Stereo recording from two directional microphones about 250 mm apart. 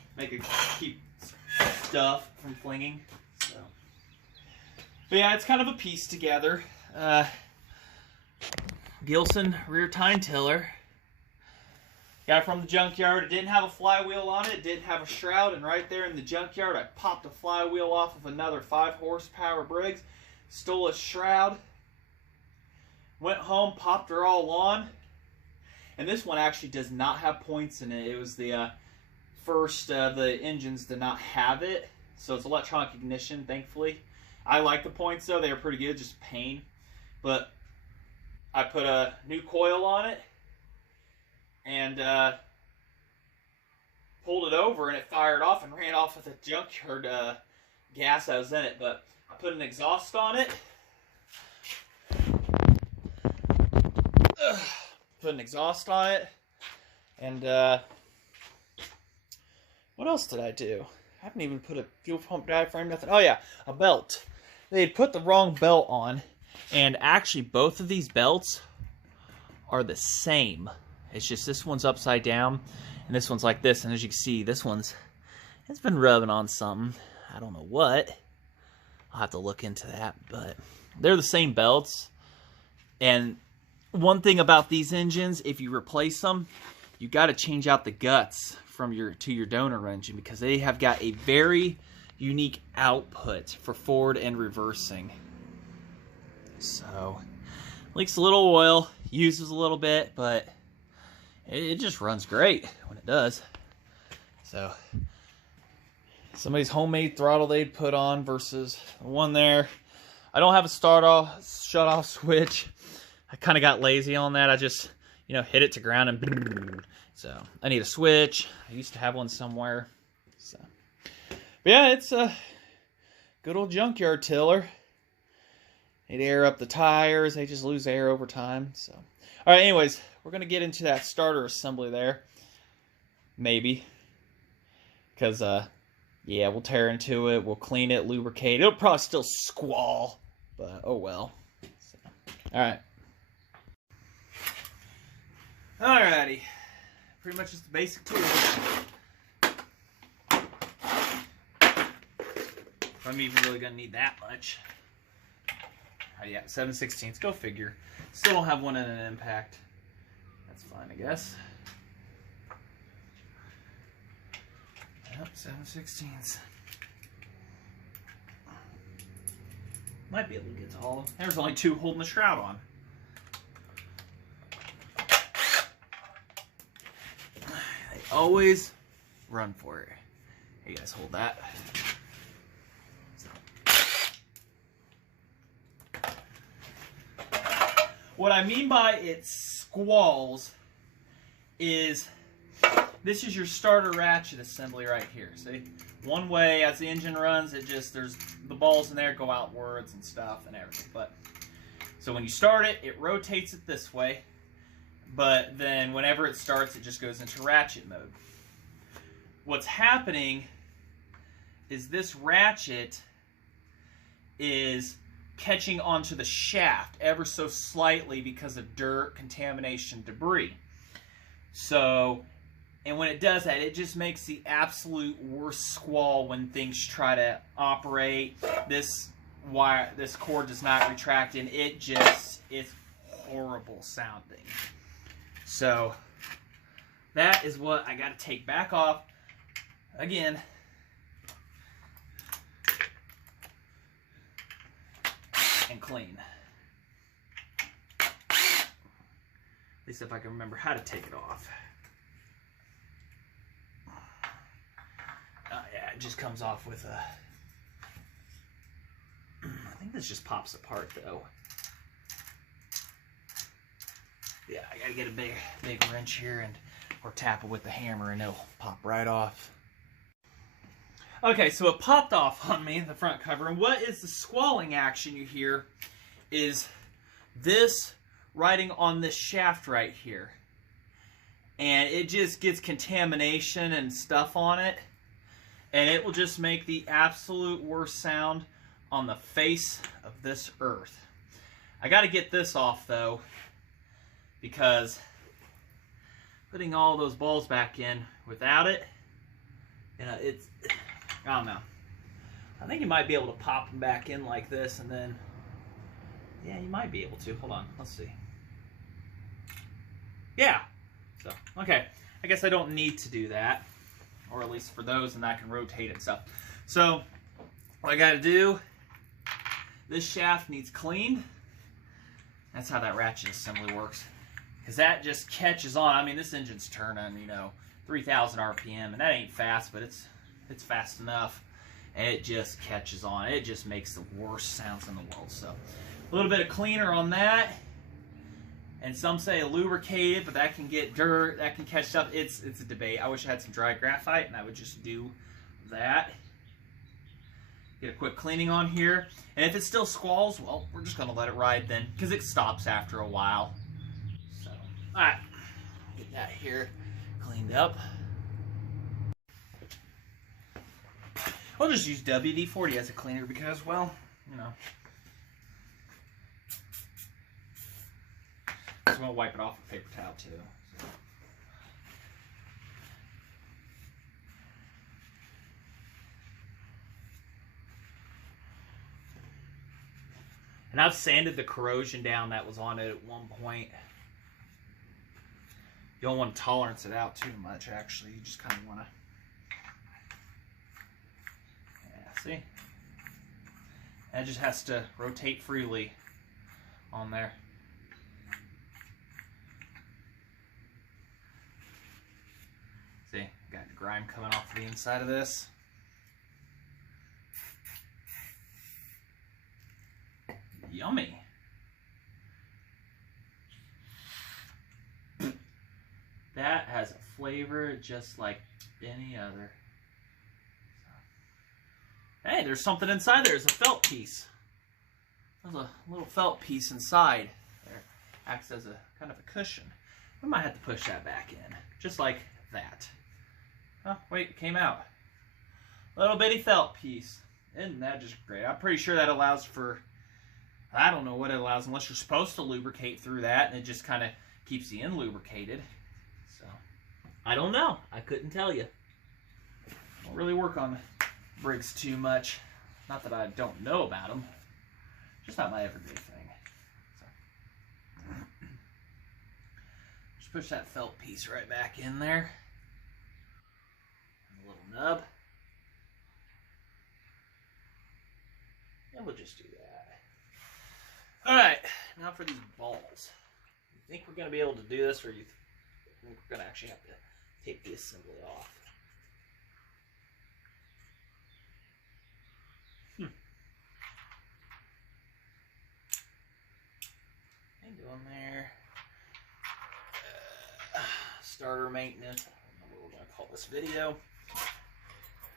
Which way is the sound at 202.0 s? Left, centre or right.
Right.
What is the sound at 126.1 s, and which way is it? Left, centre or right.
Speech, centre.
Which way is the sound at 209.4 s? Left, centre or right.
Right.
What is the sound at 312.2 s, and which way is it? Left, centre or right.
Speech, right.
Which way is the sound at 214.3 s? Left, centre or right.
Right.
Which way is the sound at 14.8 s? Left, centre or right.
Right.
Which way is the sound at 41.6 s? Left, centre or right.
Right.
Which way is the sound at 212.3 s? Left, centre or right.
Right.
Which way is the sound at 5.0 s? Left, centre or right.
Right.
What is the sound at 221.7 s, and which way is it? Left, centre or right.
Speech, right.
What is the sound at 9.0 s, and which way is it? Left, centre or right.
Speech, centre.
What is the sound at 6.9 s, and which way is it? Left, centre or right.
Speech, centre.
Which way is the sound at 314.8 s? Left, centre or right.
Right.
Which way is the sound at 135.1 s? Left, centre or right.
Centre.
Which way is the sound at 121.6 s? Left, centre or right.
Centre.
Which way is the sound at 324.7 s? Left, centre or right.
Right.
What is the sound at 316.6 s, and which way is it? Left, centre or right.
Speech, right.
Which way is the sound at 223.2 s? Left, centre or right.
Right.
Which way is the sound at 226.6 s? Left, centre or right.
Right.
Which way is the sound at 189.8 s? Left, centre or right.
Right.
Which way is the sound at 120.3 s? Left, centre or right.
Centre.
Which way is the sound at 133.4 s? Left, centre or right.
Centre.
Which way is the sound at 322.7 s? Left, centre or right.
Right.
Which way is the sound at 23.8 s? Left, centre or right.
Right.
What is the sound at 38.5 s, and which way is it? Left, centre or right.
Speech, right.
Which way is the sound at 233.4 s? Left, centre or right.
Right.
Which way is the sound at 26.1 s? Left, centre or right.
Right.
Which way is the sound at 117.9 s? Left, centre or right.
Centre.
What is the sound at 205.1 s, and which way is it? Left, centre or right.
Speech, right.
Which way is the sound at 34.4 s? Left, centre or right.
Right.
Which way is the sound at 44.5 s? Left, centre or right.
Right.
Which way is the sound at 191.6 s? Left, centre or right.
Right.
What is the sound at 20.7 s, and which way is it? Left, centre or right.
Speech, right.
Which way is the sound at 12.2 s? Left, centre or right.
Right.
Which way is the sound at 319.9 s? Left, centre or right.
Right.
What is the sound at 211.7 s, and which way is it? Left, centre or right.
Speech, right.